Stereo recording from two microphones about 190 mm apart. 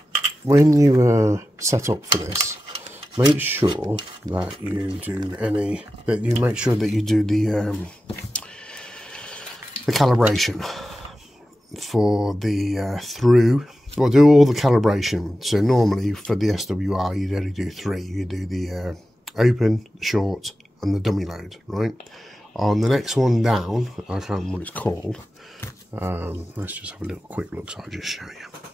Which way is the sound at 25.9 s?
10° right (ahead or behind).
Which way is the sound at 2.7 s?
25° right (ahead or behind).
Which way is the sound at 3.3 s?
10° right (ahead or behind).